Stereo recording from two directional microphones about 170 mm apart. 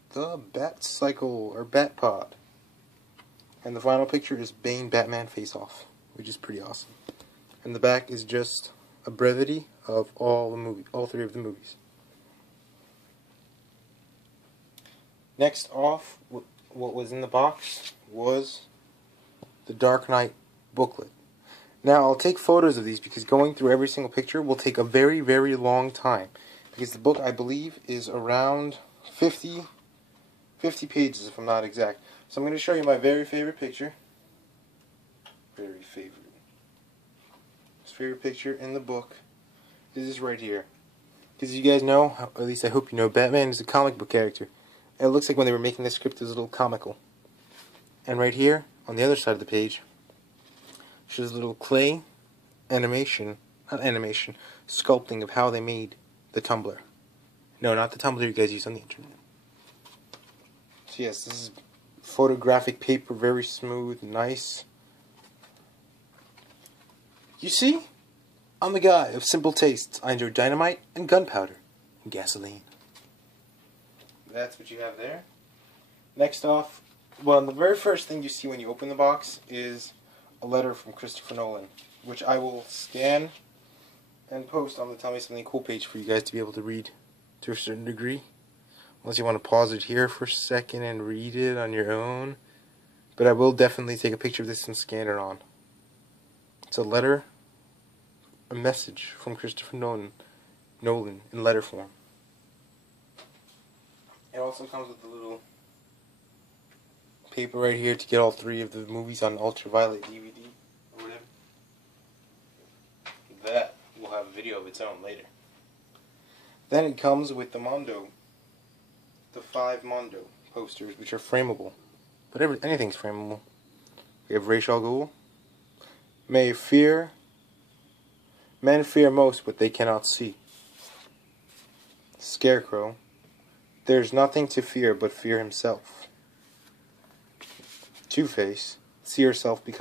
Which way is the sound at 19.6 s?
25° right (ahead or behind).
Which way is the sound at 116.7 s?
30° right (ahead or behind).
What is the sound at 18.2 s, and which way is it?
Speech, 20° right (ahead or behind).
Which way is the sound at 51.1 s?
20° right (ahead or behind).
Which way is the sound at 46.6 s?
15° right (ahead or behind).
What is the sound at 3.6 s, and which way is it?
Speech, 15° right (ahead or behind).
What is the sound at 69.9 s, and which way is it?
Speech, 20° right (ahead or behind).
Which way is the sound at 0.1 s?
20° right (ahead or behind).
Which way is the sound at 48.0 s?
20° right (ahead or behind).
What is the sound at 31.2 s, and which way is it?
Speech, 30° right (ahead or behind).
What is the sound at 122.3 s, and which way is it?
Speech, 15° right (ahead or behind).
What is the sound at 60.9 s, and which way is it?
Speech, 25° right (ahead or behind).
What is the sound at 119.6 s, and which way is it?
Speech, 45° right (ahead or behind).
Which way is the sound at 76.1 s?
35° right (ahead or behind).